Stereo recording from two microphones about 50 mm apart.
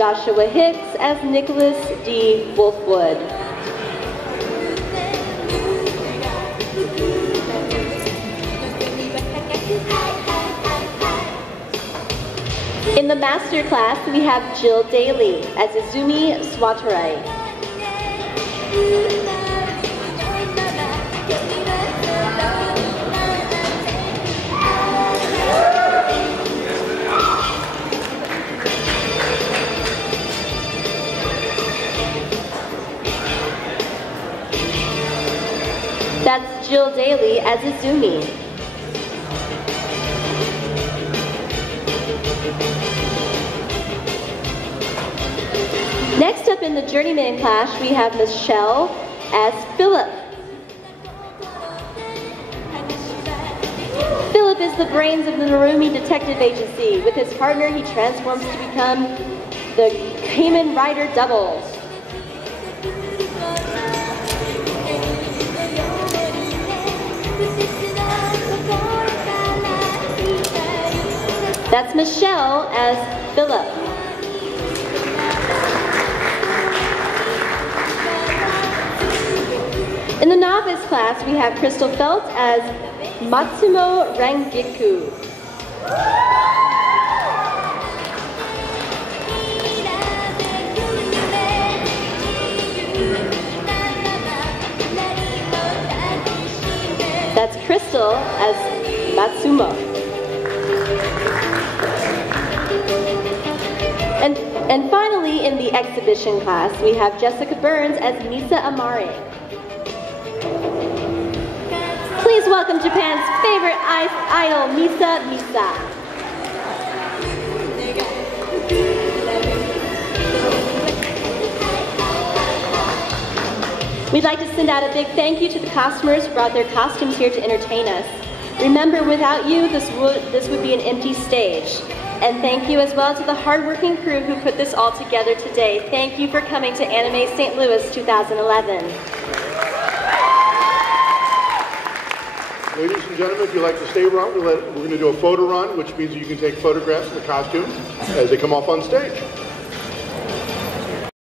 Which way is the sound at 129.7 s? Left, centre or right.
Left.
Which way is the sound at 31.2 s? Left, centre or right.
Left.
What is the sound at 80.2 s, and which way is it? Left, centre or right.
A woman's voice, left.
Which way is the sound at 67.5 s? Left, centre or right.
Left.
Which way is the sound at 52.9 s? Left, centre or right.
Left.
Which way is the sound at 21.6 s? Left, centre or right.
Left.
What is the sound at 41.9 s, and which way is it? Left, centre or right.
Music, left.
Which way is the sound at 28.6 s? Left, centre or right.
Left.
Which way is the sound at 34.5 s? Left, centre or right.
Left.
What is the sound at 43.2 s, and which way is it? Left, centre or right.
Music, left.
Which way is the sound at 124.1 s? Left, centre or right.
Left.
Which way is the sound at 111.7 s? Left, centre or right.
Left.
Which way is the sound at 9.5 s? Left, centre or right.
Left.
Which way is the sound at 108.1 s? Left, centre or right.
Left.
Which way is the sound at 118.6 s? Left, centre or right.
Left.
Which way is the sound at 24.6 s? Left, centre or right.
Left.